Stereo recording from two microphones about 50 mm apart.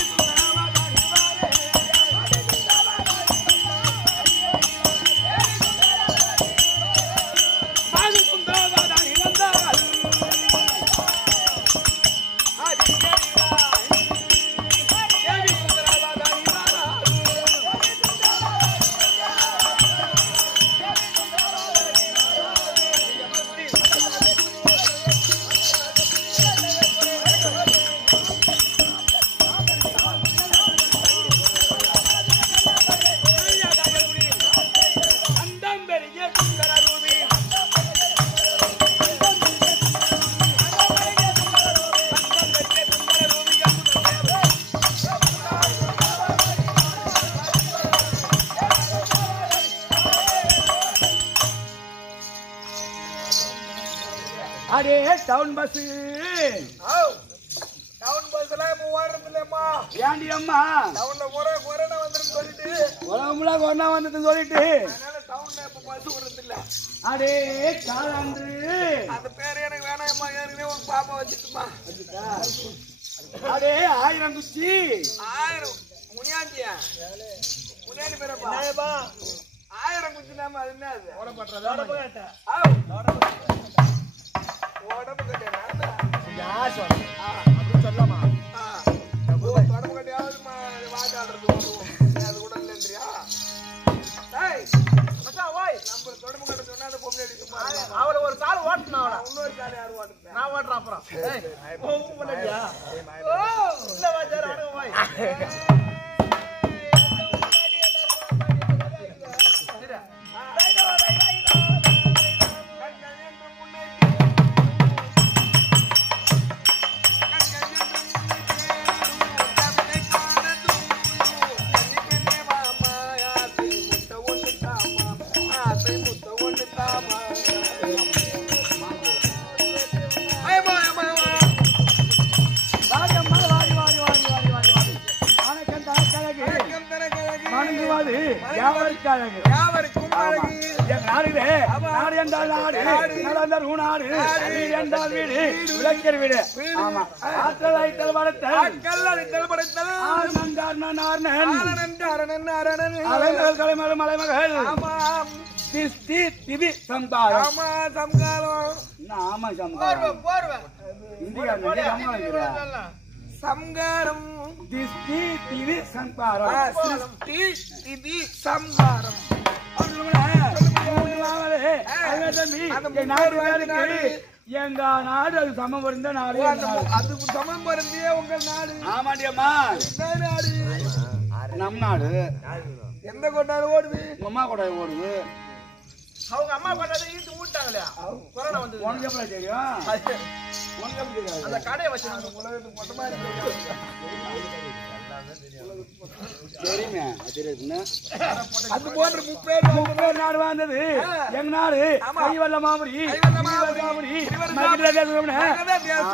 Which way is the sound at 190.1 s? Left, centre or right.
Centre.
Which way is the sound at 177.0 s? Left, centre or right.
Right.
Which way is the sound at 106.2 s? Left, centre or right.
Right.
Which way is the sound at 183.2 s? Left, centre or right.
Right.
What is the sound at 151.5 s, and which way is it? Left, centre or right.
A man's voice, left.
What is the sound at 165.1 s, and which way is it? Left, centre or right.
Speech, left.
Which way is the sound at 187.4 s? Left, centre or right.
Left.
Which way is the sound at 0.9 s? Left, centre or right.
Right.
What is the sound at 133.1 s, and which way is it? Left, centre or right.
Music, right.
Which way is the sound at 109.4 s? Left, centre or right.
Right.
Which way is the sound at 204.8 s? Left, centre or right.
Right.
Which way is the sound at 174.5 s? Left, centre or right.
Right.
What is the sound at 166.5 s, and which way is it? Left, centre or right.
Speech, right.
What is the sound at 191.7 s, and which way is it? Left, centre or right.
A man's voice, right.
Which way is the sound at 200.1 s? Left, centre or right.
Left.